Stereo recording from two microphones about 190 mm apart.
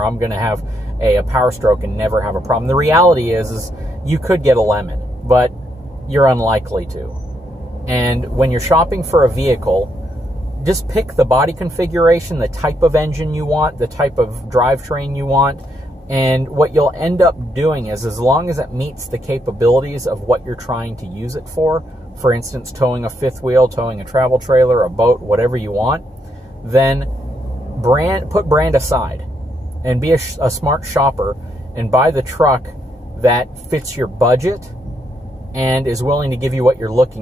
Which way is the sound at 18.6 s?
15° right (ahead or behind).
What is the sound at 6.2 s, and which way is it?
Speech, 15° right (ahead or behind).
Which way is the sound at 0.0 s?
15° right (ahead or behind).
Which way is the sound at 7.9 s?
15° right (ahead or behind).